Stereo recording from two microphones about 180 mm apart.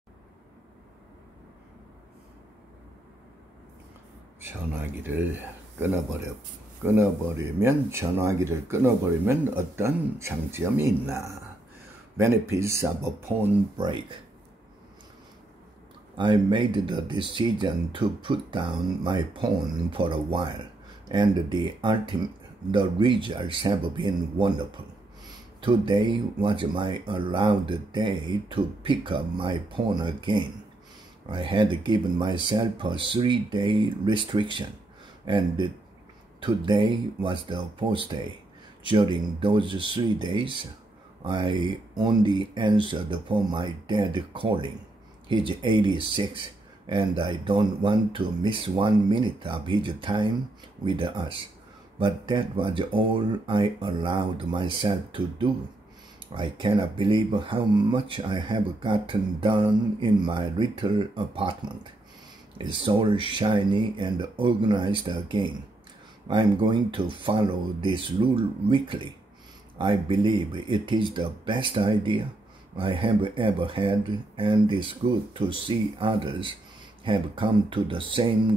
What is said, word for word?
전화기를 끊어버려, 끊어버리면, 전화기를 끊어버리면 어떤 장점이 있나? Benefits of a phone break. I made the decision to put down my phone for a while, and the ultimate, the results have been wonderful. Today was my allowed day to pick up my phone again. I had given myself a three-day restriction, and today was the fourth day. During those three days, I only answered for my dad calling. He's eighty-six, and I don't want to miss one minute of his time with us. But that was all I allowed myself to do. I cannot believe how much I have gotten done in my little apartment. It's all shiny and organized again. I'm going to follow this rule weekly. I believe it is the best idea I have ever had, and it's good to see others have come to the same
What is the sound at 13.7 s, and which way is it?
Speech, 25° right (ahead or behind).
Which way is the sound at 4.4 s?
10° right (ahead or behind).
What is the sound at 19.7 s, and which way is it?
Speech, 25° right (ahead or behind).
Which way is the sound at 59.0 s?
30° right (ahead or behind).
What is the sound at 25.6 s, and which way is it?
Speech, 30° right (ahead or behind).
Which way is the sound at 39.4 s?
30° right (ahead or behind).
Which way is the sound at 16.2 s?
25° right (ahead or behind).